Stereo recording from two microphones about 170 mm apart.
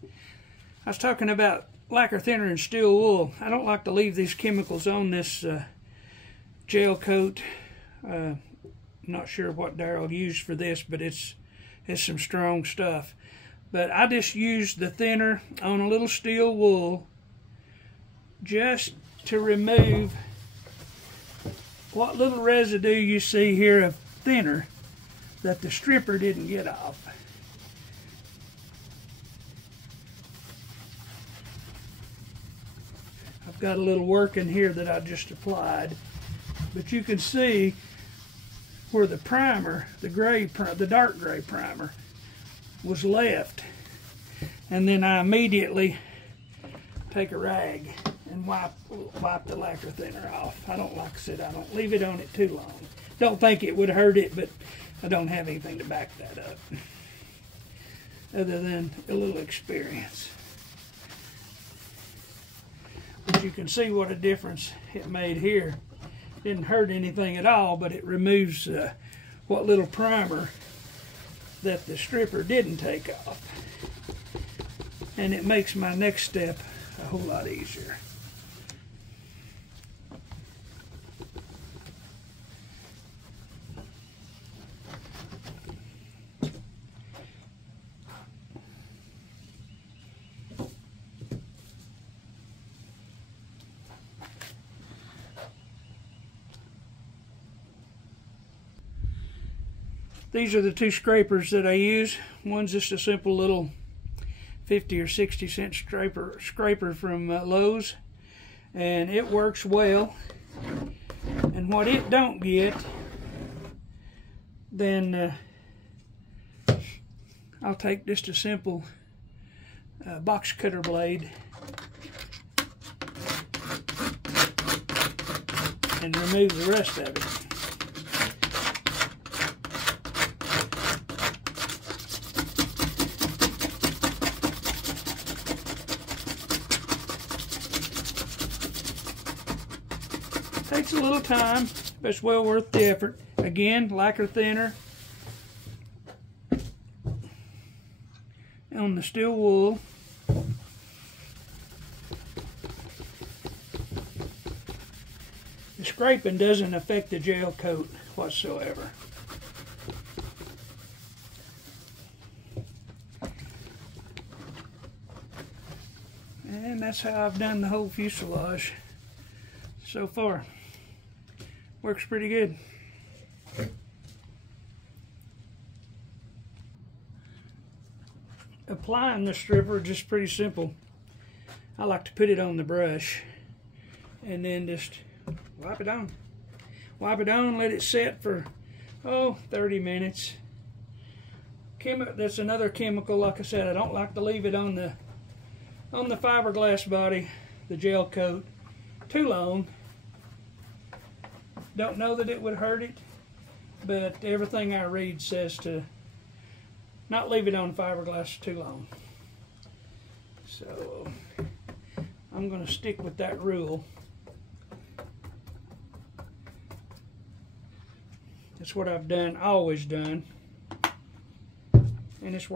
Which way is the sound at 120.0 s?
55° left (ahead or behind).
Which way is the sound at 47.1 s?
50° left (ahead or behind).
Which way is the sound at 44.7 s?
45° left (ahead or behind).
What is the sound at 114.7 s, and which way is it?
Speech, 45° left (ahead or behind).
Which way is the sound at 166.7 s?
55° left (ahead or behind).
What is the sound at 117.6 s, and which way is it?
Speech, 55° left (ahead or behind).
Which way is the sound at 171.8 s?
55° left (ahead or behind).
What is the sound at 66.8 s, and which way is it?
Speech, 50° left (ahead or behind).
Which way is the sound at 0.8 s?
55° left (ahead or behind).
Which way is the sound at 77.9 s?
50° left (ahead or behind).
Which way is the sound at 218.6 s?
50° left (ahead or behind).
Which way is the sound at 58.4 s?
50° left (ahead or behind).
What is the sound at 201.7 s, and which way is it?
Speech, 45° left (ahead or behind).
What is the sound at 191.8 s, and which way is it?
Speech, 50° left (ahead or behind).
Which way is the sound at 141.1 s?
50° left (ahead or behind).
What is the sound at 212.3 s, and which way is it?
Speech, 50° left (ahead or behind).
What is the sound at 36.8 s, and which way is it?
Speech, 50° left (ahead or behind).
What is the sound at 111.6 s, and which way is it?
Speech, 55° left (ahead or behind).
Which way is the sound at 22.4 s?
55° left (ahead or behind).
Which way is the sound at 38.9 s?
50° left (ahead or behind).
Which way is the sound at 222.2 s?
45° left (ahead or behind).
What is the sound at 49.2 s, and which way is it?
Speech, 50° left (ahead or behind).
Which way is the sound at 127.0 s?
5° left (ahead or behind).